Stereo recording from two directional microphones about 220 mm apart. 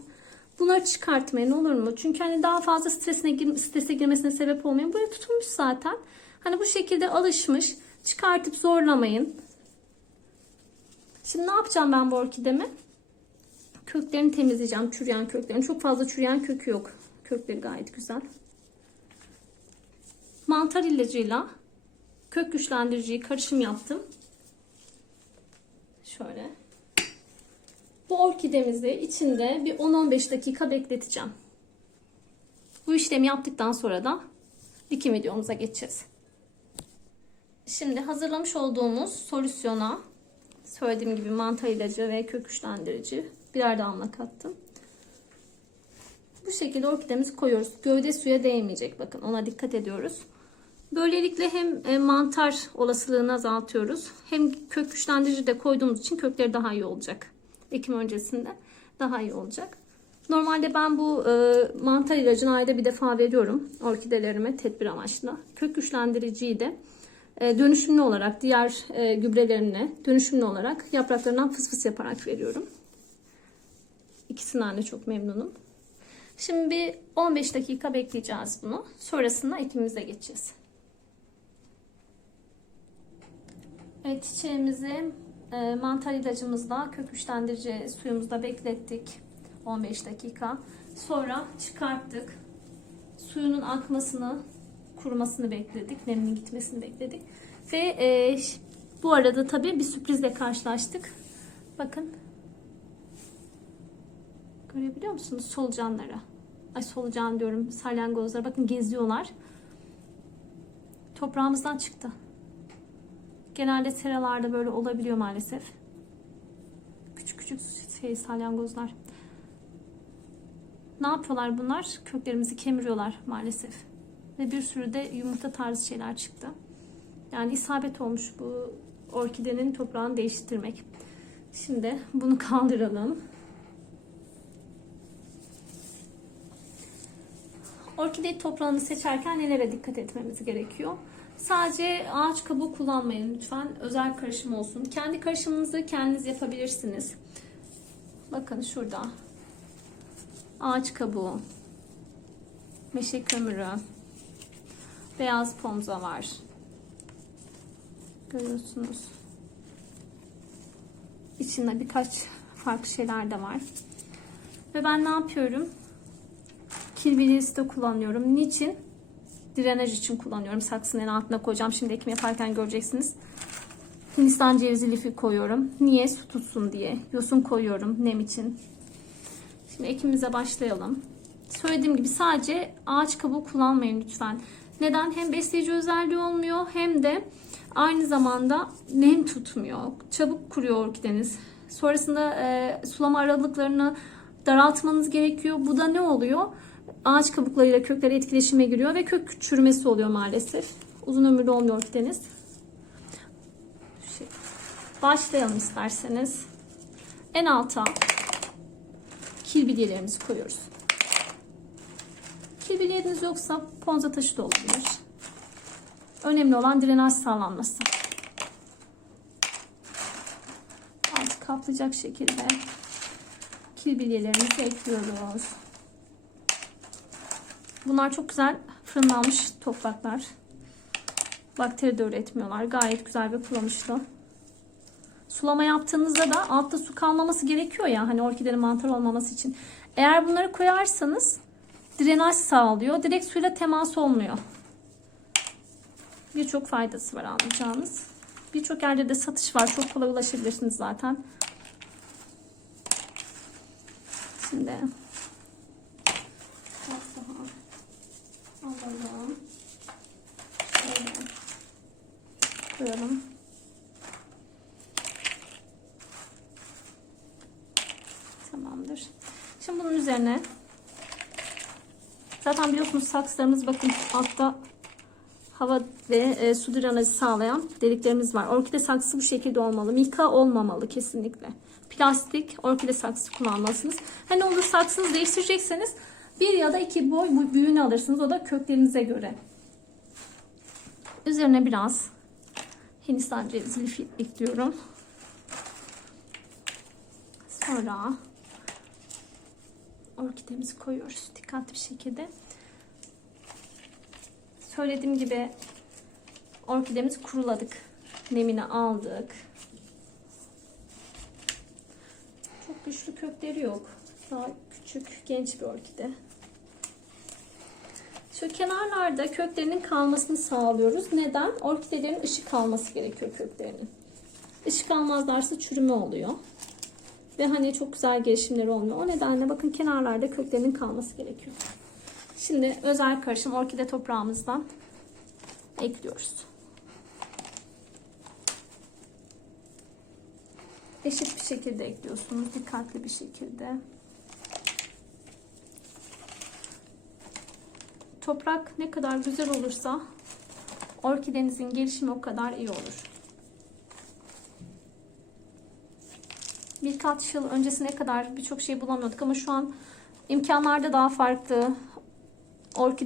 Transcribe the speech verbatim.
Bunları çıkartmayın, olur mu? Çünkü hani daha fazla stresine, strese girmesine sebep olmayın. Buraya tutunmuş zaten. Hani bu şekilde alışmış. Çıkartıp zorlamayın. Şimdi ne yapacağım ben bu orkidemi? Köklerini temizleyeceğim. Çürüyen köklerini. Çok fazla çürüyen kökü yok. Kökleri gayet güzel. Mantar ilacıyla kök güçlendiriciyi karışım yaptım. Şöyle. Bu orkidemizi içinde bir on on beş dakika bekleteceğim. Bu işlemi yaptıktan sonra da dikim videomuza geçeceğiz. Şimdi hazırlamış olduğumuz solüsyona söylediğim gibi mantar ilacı ve kök güçlendirici birer damla kattım. Bu şekilde orkidemizi koyuyoruz. Gövde suya değmeyecek, bakın ona dikkat ediyoruz. Böylelikle hem mantar olasılığını azaltıyoruz, hem kök güçlendirici de koyduğumuz için kökleri daha iyi olacak. Ekim öncesinde daha iyi olacak. Normalde ben bu e, mantar ilacını ayda bir defa veriyorum orkidelerime tedbir amaçlı. Kök güçlendiriciyi de e, dönüşümlü olarak diğer e, gübrelerimle dönüşümlü olarak yapraklarından fıs fıs yaparak veriyorum. İkisinden de çok memnunum. Şimdi bir on beş dakika bekleyeceğiz bunu. Sonrasında ekimimize geçeceğiz. Evet, çiçeğimizi e, mantar ilacımızla kök güçlendirici suyumuzda beklettik on beş dakika. Sonra çıkarttık. Suyunun akmasını, kurumasını bekledik. Neminin gitmesini bekledik. Ve e, bu arada tabii bir sürprizle karşılaştık. Bakın. Görebiliyor musunuz solucanlara? Ay solucan diyorum, salyangozlara. Bakın geziyorlar. Toprağımızdan çıktı. Genelde seralarda böyle olabiliyor maalesef. Küçük küçük şey, salyangozlar. Ne yapıyorlar bunlar? Köklerimizi kemiriyorlar maalesef. Ve bir sürü de yumurta tarzı şeyler çıktı. Yani isabet olmuş bu orkidenin toprağını değiştirmek. Şimdi bunu kaldıralım. Orkide toprağını seçerken nelere dikkat etmemiz gerekiyor? Sadece ağaç kabuğu kullanmayın lütfen. Özel karışım olsun. Kendi karışımınızı kendiniz yapabilirsiniz. Bakın şurada. Ağaç kabuğu, meşe kömürü, beyaz pomza var. Görüyorsunuz. İçinde birkaç farklı şeyler de var. Ve ben ne yapıyorum? Kilbilisi de kullanıyorum. Niçin? Drenaj için kullanıyorum. Saksının altına koyacağım. Şimdi ekim yaparken göreceksiniz. Hindistan cevizi lifi koyuyorum. Niye? Su tutsun diye. Yosun koyuyorum nem için. Şimdi ekimimize başlayalım. Söylediğim gibi sadece ağaç kabuğu kullanmayın lütfen. Neden? Hem besleyici özelliği olmuyor, hem de aynı zamanda nem tutmuyor. Çabuk kuruyor orkideniz. Sonrasında e, sulama aralıklarını daraltmanız gerekiyor. Bu da ne oluyor? ağaç kabuklarıyla kökleri etkileşime giriyor ve kök çürümesi oluyor maalesef. Uzun ömürlü olmuyor orkideniz. Şey, başlayalım isterseniz. En alta kilbilyelerimizi koyuyoruz. Kilbilyeniz yoksa ponza taşı da olabilir. Önemli olan drenaj sağlanması. Altı kaplayacak şekilde kilbilyelerimizi ekliyoruz. Bunlar çok güzel fırınlanmış topraklar. Bakteri de üretmiyorlar. Gayet güzel ve kullanışlı. Sulama yaptığınızda da altta su kalmaması gerekiyor ya. Hani orkidenin mantar olmaması için. Eğer bunları koyarsanız drenaj sağlıyor. Direkt suyla temas olmuyor. Birçok faydası var anlayacağınız. Birçok yerde de satış var. Çok kolay ulaşabilirsiniz zaten. Şimdi alalım. Şöyle koyalım. Tamamdır. Şimdi bunun üzerine zaten biliyorsunuz saksılarımız bakın altta hava ve e, su drenajı sağlayan deliklerimiz var. Orkide saksısı bu şekilde olmalı. Mika olmamalı kesinlikle. Plastik orkide saksısı kullanmalısınız. Hani olur saksınızı değiştirecekseniz bir ya da iki boy büyüğünü alırsınız. O da köklerinize göre. Üzerine biraz Hindistan cevizi lifi ekliyorum. Sonra orkidemizi koyuyoruz dikkatli bir şekilde. Söylediğim gibi orkidemizi kuruladık. Nemini aldık. Çok güçlü kökleri yok. Daha küçük, genç bir orkide. Şu kenarlarda köklerinin kalmasını sağlıyoruz. Neden? Orkidelerin ışık alması gerekiyor köklerinin. Işık almazlarsa çürüme oluyor. Ve hani çok güzel gelişimleri olmuyor. O nedenle bakın kenarlarda köklerinin kalması gerekiyor. Şimdi özel karışım orkide toprağımızdan ekliyoruz. Eşit bir şekilde ekliyorsunuz. Dikkatli bir şekilde. Toprak ne kadar güzel olursa orkidenizin gelişimi o kadar iyi olur. Birkaç yıl öncesine kadar birçok şey bulamıyorduk ama şu an imkanlarda daha farklı. Orkide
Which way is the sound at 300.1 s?
Centre (ahead or behind).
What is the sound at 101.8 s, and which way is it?
A woman's voice, 5° left (ahead or behind).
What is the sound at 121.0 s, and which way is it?
A woman's voice, 5° right (ahead or behind).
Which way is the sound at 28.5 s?
45° right (ahead or behind).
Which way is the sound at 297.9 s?
5° left (ahead or behind).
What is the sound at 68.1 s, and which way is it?
A woman's voice, 10° right (ahead or behind).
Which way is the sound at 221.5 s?
15° right (ahead or behind).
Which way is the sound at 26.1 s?
Centre (ahead or behind).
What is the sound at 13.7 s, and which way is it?
Speech, 5° right (ahead or behind).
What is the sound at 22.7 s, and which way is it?
A woman's voice, 5° right (ahead or behind).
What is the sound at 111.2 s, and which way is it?
A woman's voice, 5° right (ahead or behind).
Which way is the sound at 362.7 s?
5° right (ahead or behind).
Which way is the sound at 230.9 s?
Centre (ahead or behind).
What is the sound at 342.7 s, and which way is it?
Speech, 15° left (ahead or behind).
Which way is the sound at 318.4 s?
5° right (ahead or behind).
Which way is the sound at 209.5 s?
20° right (ahead or behind).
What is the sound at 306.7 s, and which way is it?
Speech, centre (ahead or behind).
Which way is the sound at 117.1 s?
10° right (ahead or behind).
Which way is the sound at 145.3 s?
45° right (ahead or behind).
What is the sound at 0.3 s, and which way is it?
Speech, 15° right (ahead or behind).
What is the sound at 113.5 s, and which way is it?
A woman's voice, 5° right (ahead or behind).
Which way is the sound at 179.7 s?
Centre (ahead or behind).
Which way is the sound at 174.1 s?
10° left (ahead or behind).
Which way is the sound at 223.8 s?
10° right (ahead or behind).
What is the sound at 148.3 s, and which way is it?
A woman's voice, centre (ahead or behind).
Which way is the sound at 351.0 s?
5° left (ahead or behind).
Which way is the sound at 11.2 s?
10° right (ahead or behind).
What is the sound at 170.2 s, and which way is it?
A woman's voice, centre (ahead or behind).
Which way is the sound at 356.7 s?
5° left (ahead or behind).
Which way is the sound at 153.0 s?
5° left (ahead or behind).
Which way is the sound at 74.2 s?
Centre (ahead or behind).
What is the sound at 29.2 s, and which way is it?
A woman's voice, 20° right (ahead or behind).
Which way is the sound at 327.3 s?
20° right (ahead or behind).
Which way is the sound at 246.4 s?
10° right (ahead or behind).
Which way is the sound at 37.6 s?
Centre (ahead or behind).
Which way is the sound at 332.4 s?
20° right (ahead or behind).